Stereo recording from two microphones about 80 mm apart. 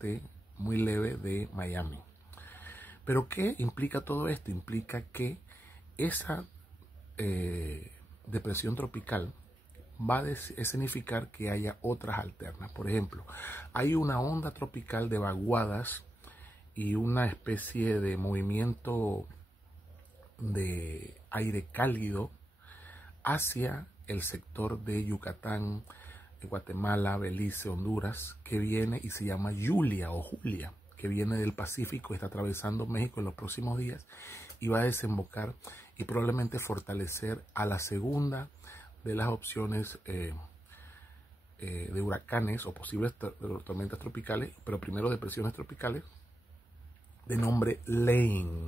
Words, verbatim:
parte muy leve de Miami. Pero ¿qué implica todo esto? Implica que esa eh, depresión tropical va a significar que haya otras alternas. Por ejemplo, hay una onda tropical de vaguadas y una especie de movimiento de aire cálido hacia el sector de Yucatán, Guatemala, Belice, Honduras, que viene y se llama Julia o Julia, que viene del Pacífico, está atravesando México en los próximos días y va a desembocar y probablemente fortalecer a la segunda de las opciones eh, eh, de huracanes o posibles tormentas tropicales, pero primero depresiones tropicales, de nombre Lane.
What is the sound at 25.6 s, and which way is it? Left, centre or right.
Speech, left.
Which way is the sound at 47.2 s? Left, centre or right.
Left.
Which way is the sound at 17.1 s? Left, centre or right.
Left.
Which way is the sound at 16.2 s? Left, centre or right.
Left.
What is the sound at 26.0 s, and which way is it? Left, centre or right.
Speech, left.